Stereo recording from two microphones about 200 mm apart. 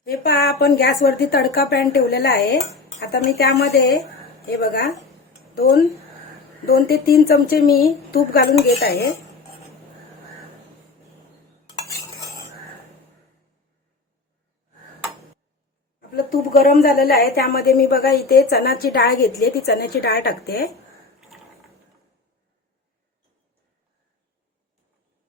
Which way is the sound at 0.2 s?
50° left (ahead or behind).